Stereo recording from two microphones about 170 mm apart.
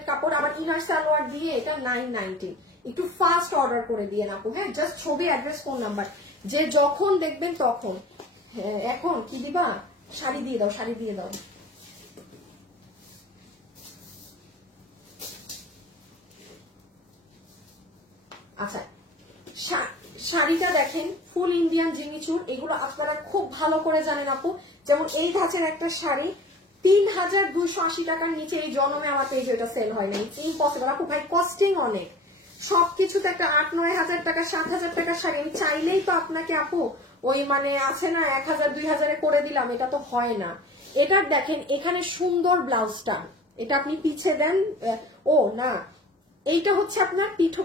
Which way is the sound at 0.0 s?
25° right (ahead or behind).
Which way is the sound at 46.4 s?
25° right (ahead or behind).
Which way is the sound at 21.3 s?
25° right (ahead or behind).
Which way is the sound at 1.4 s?
20° right (ahead or behind).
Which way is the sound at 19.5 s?
25° right (ahead or behind).